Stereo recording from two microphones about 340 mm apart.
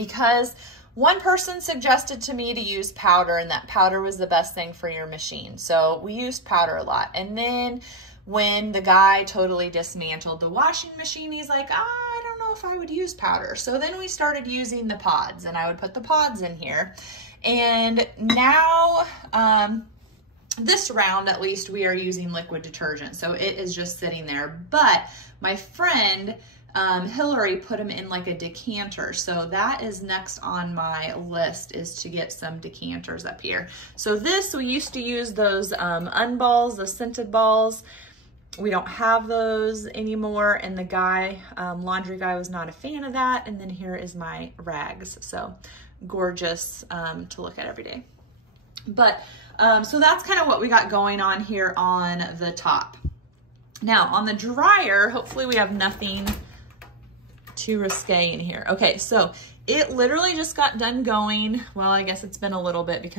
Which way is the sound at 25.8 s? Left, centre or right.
Centre.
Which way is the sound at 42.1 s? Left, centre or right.
Centre.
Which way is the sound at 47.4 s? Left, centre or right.
Right.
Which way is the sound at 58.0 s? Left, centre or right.
Right.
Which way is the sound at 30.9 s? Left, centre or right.
Right.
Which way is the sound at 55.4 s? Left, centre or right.
Right.